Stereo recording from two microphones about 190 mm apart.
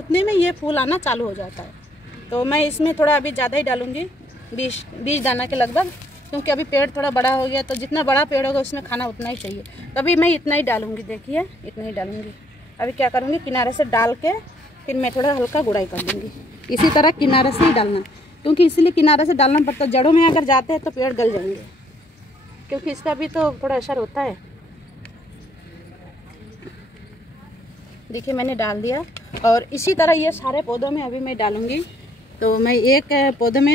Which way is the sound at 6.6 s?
10° left (ahead or behind).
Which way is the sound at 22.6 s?
5° right (ahead or behind).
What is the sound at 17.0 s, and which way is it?
A woman's voice, 25° left (ahead or behind).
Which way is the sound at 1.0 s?
10° left (ahead or behind).